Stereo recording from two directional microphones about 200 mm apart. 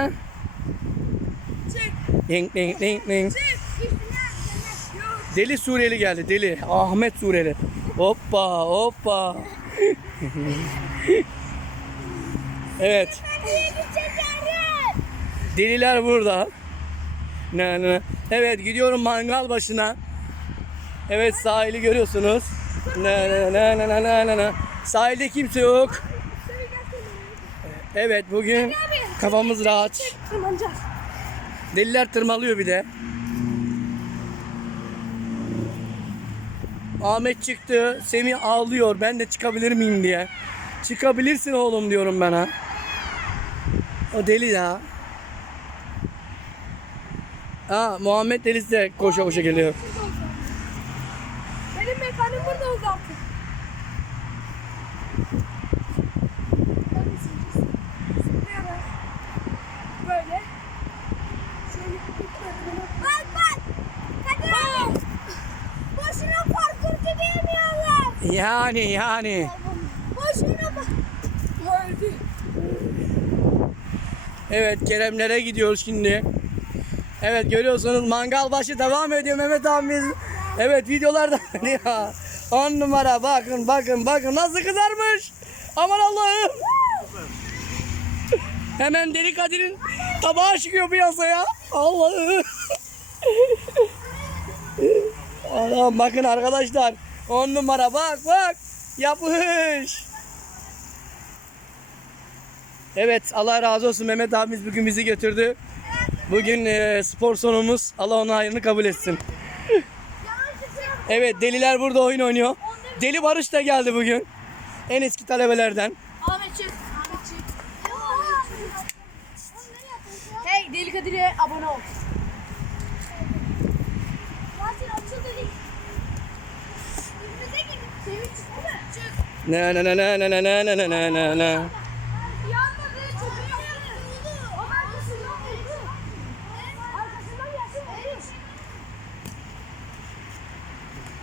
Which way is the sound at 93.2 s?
10° right (ahead or behind).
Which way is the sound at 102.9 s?
5° right (ahead or behind).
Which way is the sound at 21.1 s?
Centre (ahead or behind).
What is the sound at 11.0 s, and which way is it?
Speech, 5° right (ahead or behind).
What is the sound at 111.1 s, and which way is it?
Speech, centre (ahead or behind).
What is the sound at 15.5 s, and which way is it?
Speech, 10° right (ahead or behind).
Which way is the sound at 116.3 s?
20° left (ahead or behind).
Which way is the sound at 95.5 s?
5° right (ahead or behind).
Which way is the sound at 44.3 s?
15° right (ahead or behind).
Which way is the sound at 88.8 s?
25° right (ahead or behind).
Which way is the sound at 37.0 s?
5° right (ahead or behind).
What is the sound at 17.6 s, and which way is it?
Speech, 10° right (ahead or behind).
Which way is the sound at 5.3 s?
5° right (ahead or behind).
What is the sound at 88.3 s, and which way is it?
Vehicle, 20° right (ahead or behind).